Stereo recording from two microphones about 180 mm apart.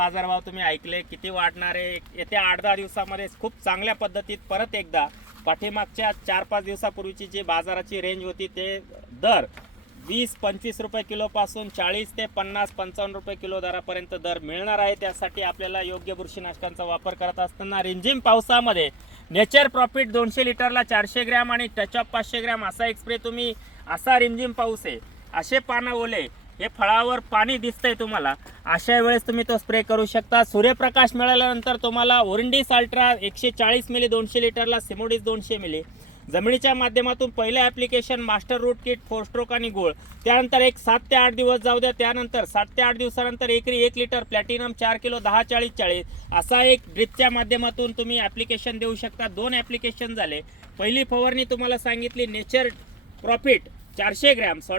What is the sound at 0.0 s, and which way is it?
Speech, 45° left (ahead or behind).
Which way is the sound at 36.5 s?
45° left (ahead or behind).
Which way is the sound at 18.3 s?
40° left (ahead or behind).